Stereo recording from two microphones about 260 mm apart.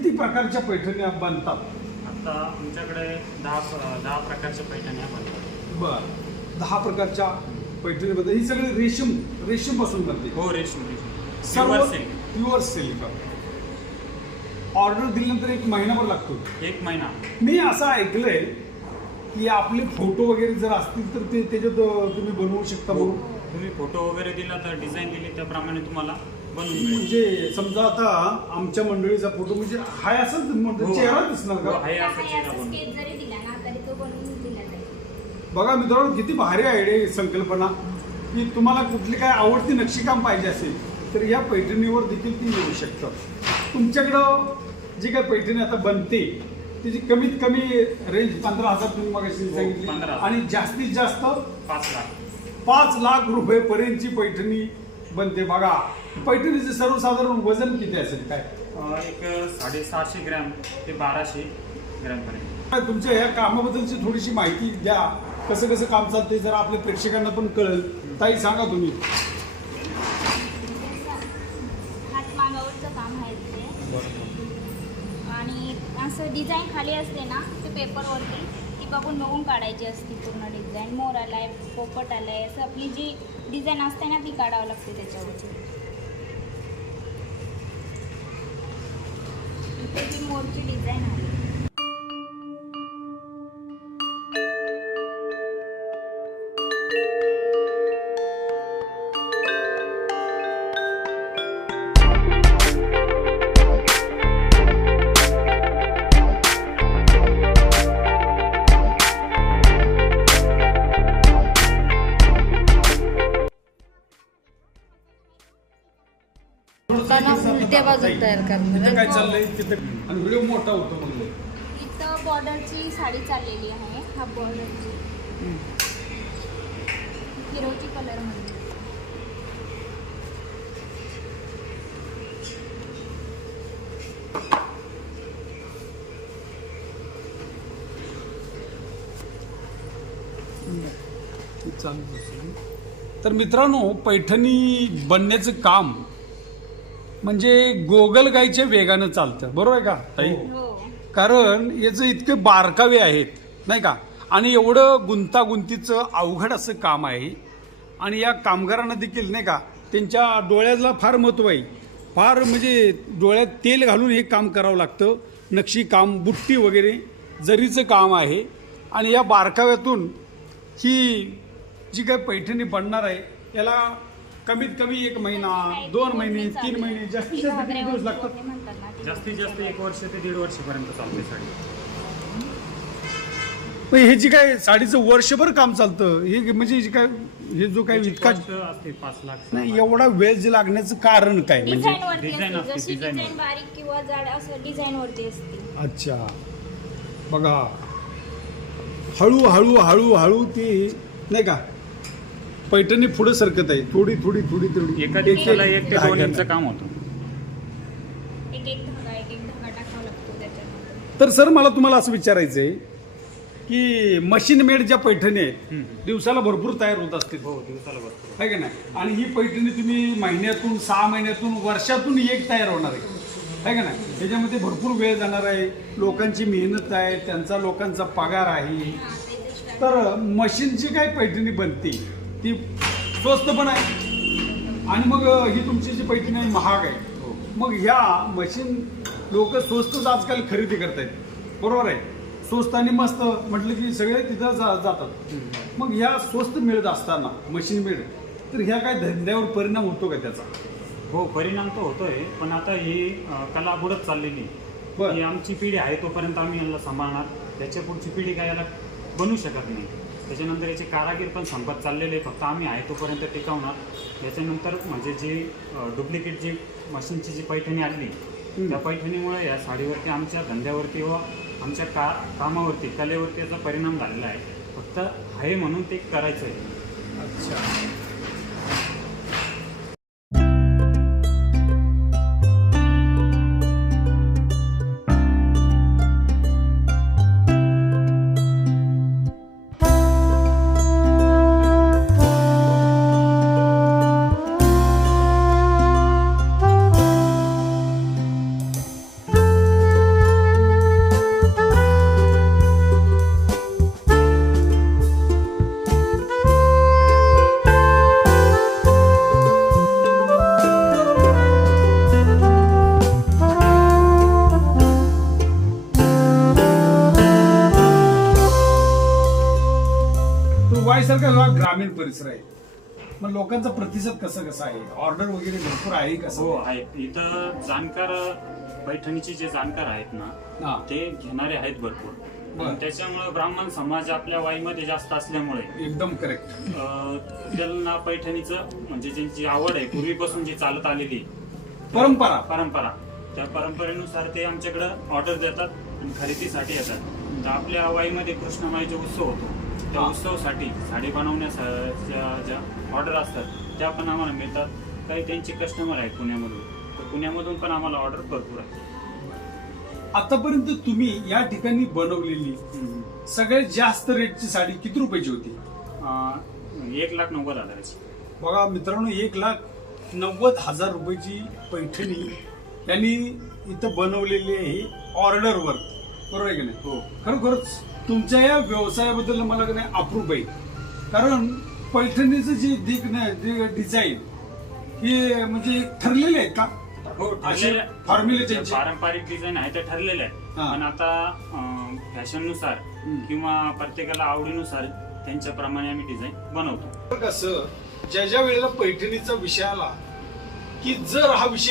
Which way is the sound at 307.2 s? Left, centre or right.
Centre.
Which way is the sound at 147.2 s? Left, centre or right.
Centre.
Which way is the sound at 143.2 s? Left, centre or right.
Right.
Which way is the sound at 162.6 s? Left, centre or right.
Right.